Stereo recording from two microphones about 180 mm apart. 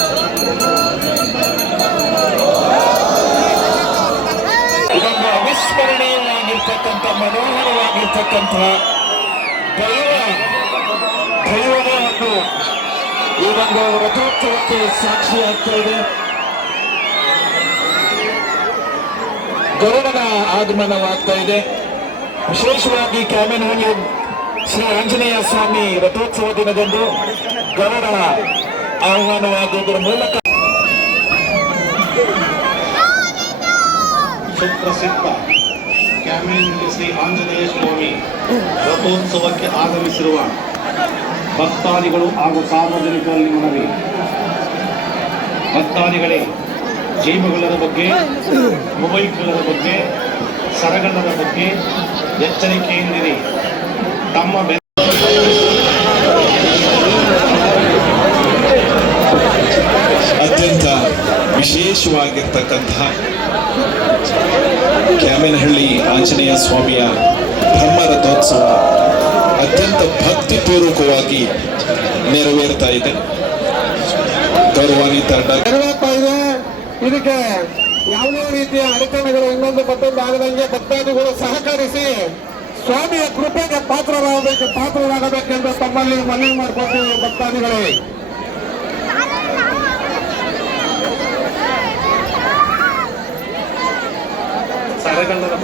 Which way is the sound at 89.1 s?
15° right (ahead or behind).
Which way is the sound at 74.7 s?
20° left (ahead or behind).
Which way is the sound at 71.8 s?
25° left (ahead or behind).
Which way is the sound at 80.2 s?
70° left (ahead or behind).